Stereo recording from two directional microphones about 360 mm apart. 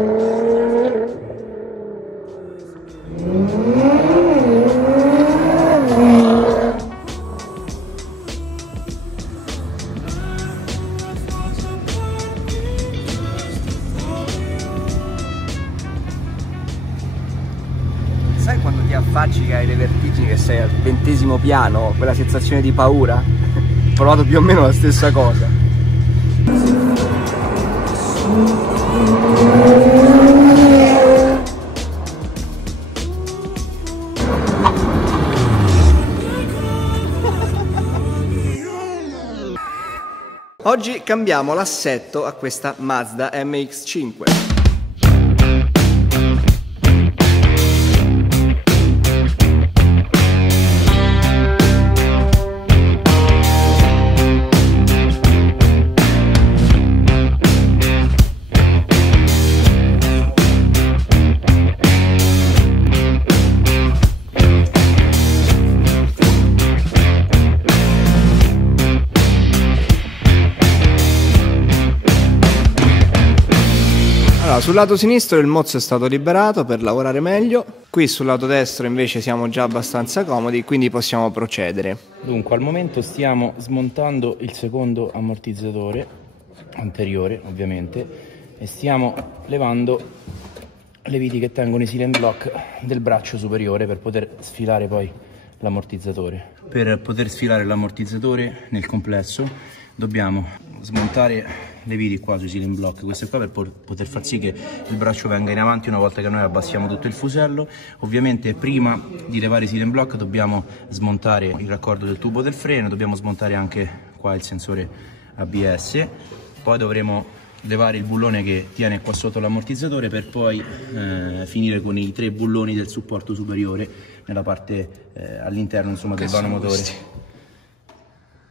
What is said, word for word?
Sai quando ti affacci che hai le vertigini, che sei al ventesimo piano, quella sensazione di paura? Ho provato più o meno la stessa cosa. Oggi cambiamo l'assetto a questa Mazda M X cinque. Sul lato sinistro il mozzo è stato liberato per lavorare meglio, qui sul lato destro invece siamo già abbastanza comodi, quindi possiamo procedere. Dunque al momento stiamo smontando il secondo ammortizzatore anteriore ovviamente e stiamo levando le viti che tengono i silent block del braccio superiore per poter sfilare poi l'ammortizzatore. Per poter sfilare l'ammortizzatore nel complesso dobbiamo smontare le viti qua sui silent block, queste qua, per poter far sì che il braccio venga in avanti una volta che noi abbassiamo tutto il fusello. Ovviamente prima di levare i silent block dobbiamo smontare il raccordo del tubo del freno, dobbiamo smontare anche qua il sensore A B S, poi dovremo levare il bullone che tiene qua sotto l'ammortizzatore per poi eh, finire con i tre bulloni del supporto superiore nella parte eh, all'interno insomma del vano motore. Questi?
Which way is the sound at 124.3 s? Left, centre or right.
Left.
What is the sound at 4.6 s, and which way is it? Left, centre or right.
Vehicle, centre.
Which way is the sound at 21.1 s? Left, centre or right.
Centre.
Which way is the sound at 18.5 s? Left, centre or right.
Centre.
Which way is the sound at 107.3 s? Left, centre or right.
Left.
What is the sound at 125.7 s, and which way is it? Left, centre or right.
Speech, left.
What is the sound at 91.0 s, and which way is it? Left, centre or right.
Speech, left.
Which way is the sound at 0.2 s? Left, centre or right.
Centre.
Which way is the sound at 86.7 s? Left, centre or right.
Left.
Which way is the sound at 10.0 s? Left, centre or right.
Centre.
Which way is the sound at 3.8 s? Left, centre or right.
Right.